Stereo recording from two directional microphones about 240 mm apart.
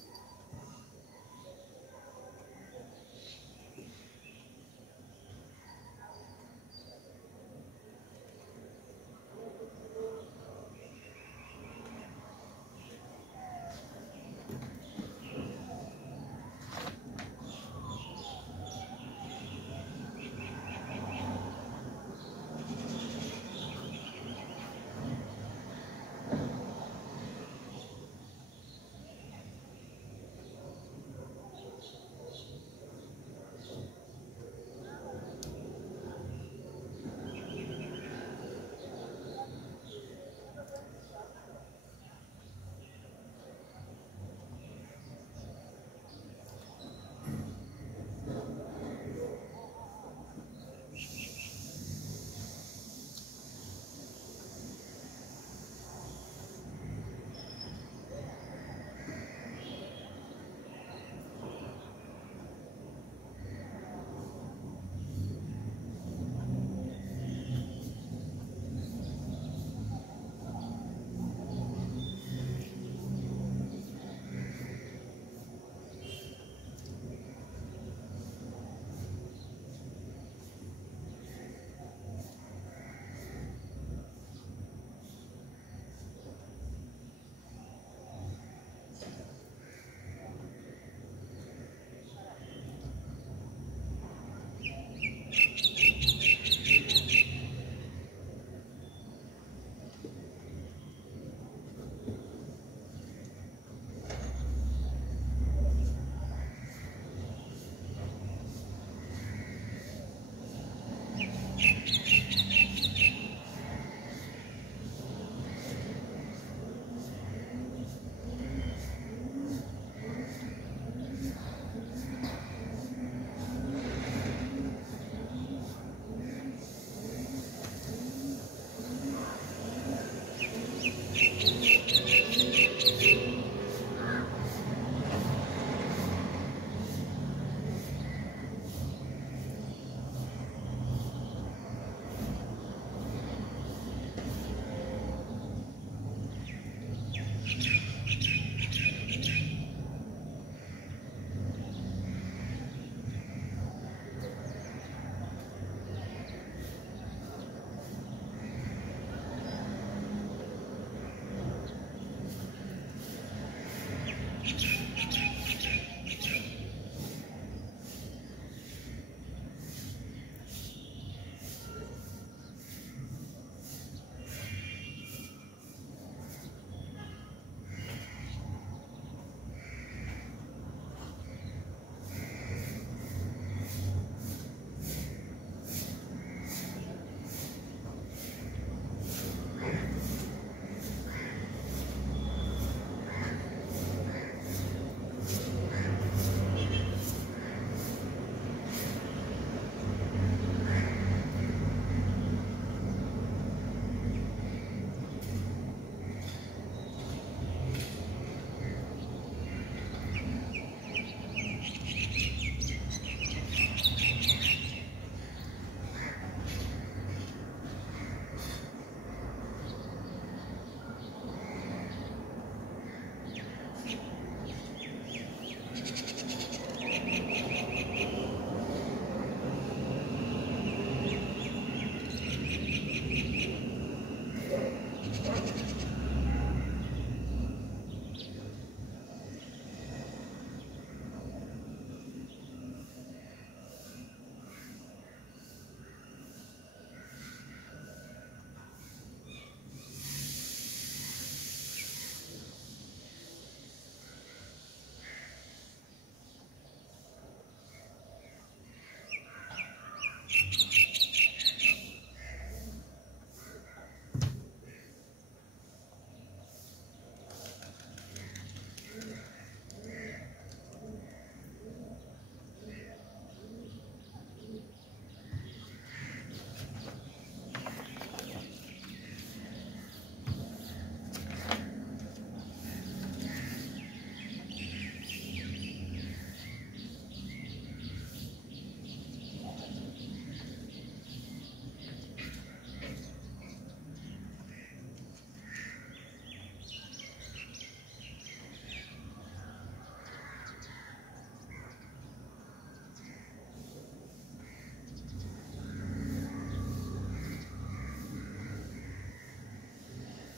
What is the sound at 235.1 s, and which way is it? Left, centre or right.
Bleat, right.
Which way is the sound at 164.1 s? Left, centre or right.
Right.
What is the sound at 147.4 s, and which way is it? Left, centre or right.
Chirp, right.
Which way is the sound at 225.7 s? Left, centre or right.
Right.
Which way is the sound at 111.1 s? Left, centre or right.
Right.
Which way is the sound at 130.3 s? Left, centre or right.
Right.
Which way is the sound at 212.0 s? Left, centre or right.
Right.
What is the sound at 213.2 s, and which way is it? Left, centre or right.
Chirp, right.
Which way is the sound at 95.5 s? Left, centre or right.
Right.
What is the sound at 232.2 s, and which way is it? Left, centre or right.
Bird, right.